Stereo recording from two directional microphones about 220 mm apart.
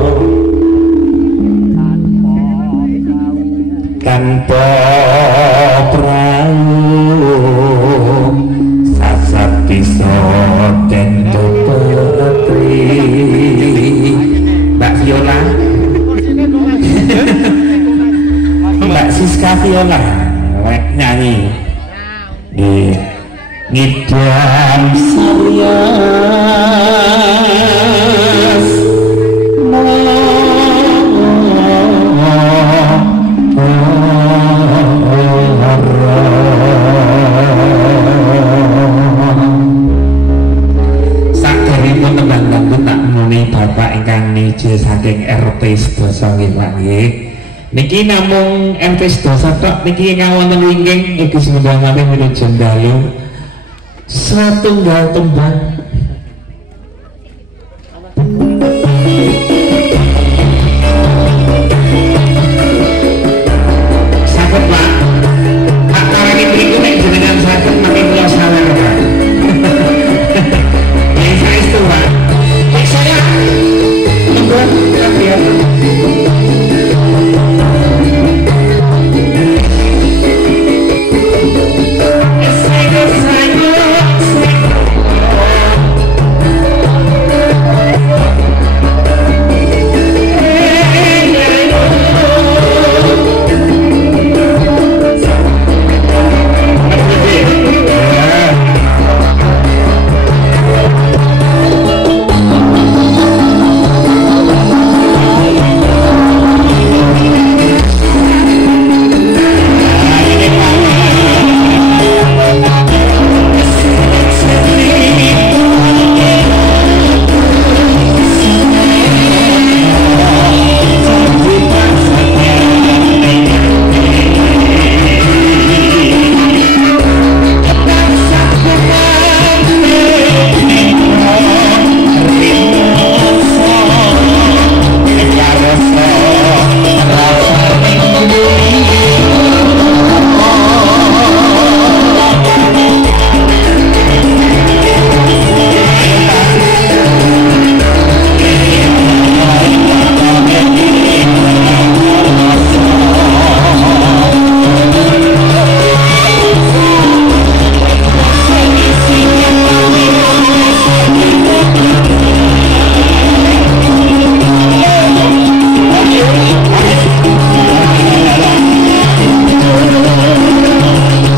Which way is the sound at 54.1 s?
40° right (ahead or behind).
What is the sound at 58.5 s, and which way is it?
Music, 40° right (ahead or behind).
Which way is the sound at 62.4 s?
40° right (ahead or behind).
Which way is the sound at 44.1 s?
50° right (ahead or behind).